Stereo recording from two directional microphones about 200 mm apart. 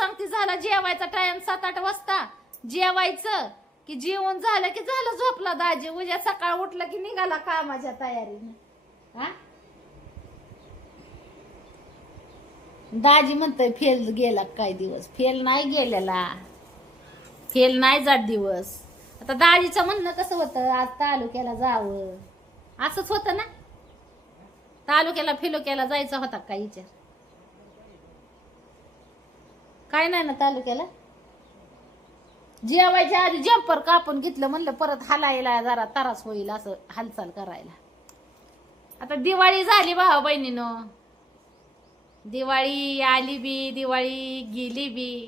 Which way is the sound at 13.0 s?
30° left (ahead or behind).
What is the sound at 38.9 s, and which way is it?
A woman's voice, 10° right (ahead or behind).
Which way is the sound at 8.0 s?
15° left (ahead or behind).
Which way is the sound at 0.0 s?
Centre (ahead or behind).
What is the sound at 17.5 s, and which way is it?
A woman's voice, centre (ahead or behind).